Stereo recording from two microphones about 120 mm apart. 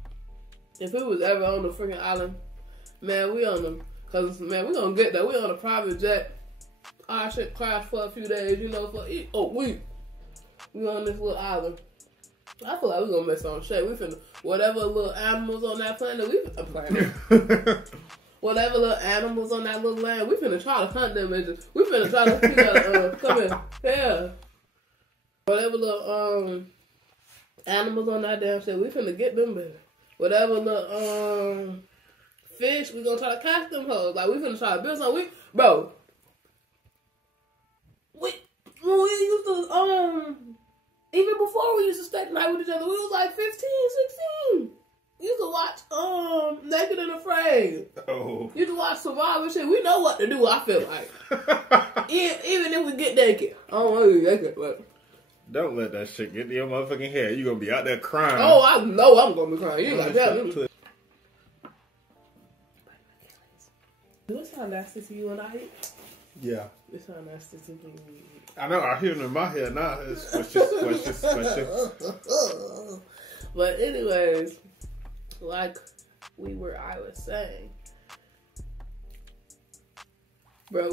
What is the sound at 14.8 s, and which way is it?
Speech, 30° right (ahead or behind).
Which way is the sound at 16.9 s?
Centre (ahead or behind).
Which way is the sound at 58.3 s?
35° right (ahead or behind).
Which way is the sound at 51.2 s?
10° left (ahead or behind).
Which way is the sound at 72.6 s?
30° right (ahead or behind).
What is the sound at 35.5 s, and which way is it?
Speech, 20° right (ahead or behind).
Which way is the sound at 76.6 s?
40° right (ahead or behind).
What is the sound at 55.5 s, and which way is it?
A man's voice, 10° left (ahead or behind).